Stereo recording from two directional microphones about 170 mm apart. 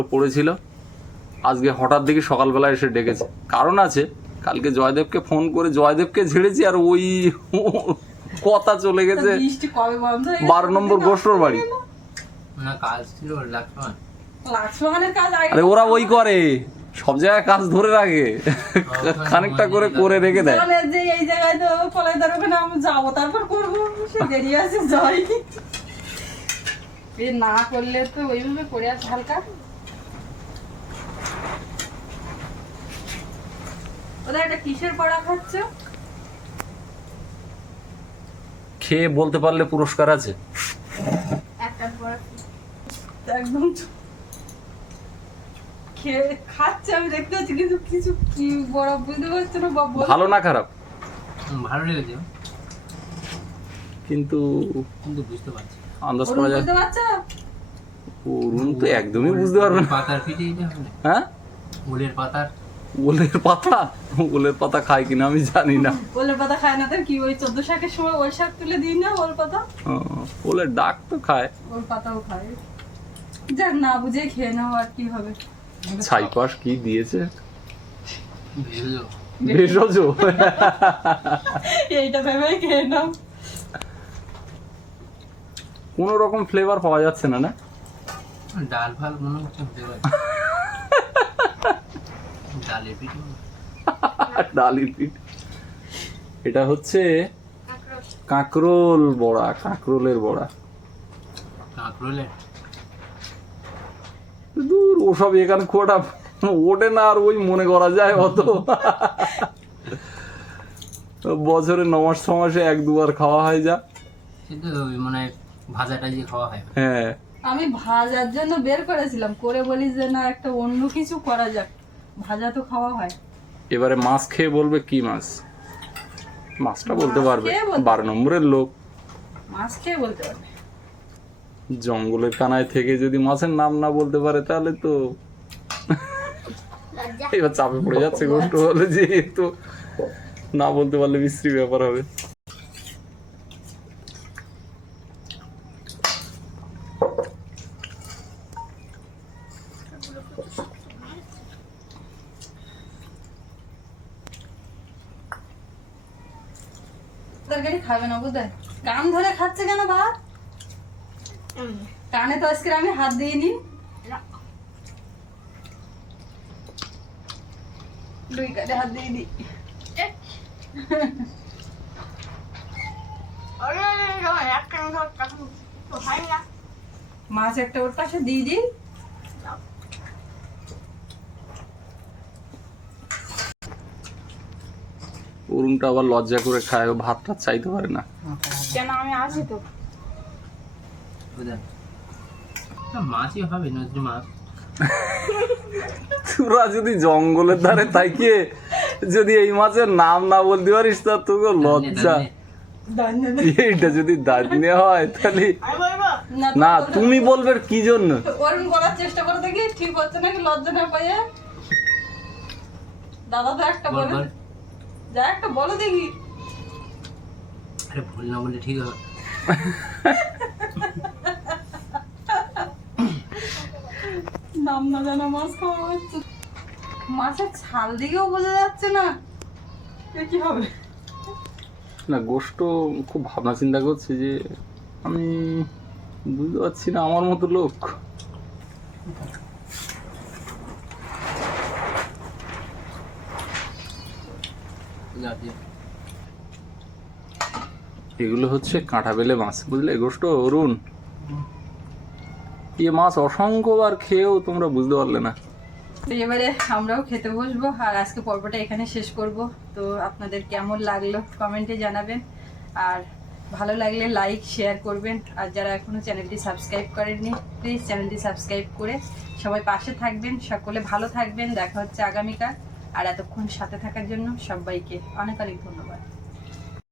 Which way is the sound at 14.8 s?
20° left (ahead or behind).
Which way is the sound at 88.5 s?
10° right (ahead or behind).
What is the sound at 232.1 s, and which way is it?
Speech, 5° right (ahead or behind).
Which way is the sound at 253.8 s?
20° right (ahead or behind).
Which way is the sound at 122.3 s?
10° left (ahead or behind).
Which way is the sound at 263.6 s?
5° left (ahead or behind).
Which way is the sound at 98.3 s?
10° right (ahead or behind).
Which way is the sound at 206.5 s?
10° right (ahead or behind).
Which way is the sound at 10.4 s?
Centre (ahead or behind).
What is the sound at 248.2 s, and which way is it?
Speech, 15° right (ahead or behind).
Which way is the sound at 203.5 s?
10° right (ahead or behind).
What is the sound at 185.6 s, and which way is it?
Speech, 5° right (ahead or behind).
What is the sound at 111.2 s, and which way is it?
A man's voice, 10° right (ahead or behind).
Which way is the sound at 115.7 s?
10° right (ahead or behind).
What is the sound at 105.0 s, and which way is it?
A man's voice, 15° right (ahead or behind).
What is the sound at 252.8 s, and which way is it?
Speech, 20° right (ahead or behind).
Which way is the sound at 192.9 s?
5° left (ahead or behind).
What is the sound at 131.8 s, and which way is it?
Speech, centre (ahead or behind).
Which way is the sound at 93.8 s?
10° right (ahead or behind).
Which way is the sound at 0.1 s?
Centre (ahead or behind).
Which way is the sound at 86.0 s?
5° left (ahead or behind).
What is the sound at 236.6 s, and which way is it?
Speech, 10° right (ahead or behind).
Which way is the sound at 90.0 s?
5° left (ahead or behind).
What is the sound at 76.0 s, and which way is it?
Speech, centre (ahead or behind).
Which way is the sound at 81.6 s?
10° left (ahead or behind).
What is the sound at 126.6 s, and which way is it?
Speech, centre (ahead or behind).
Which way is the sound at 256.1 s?
5° left (ahead or behind).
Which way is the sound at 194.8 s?
15° right (ahead or behind).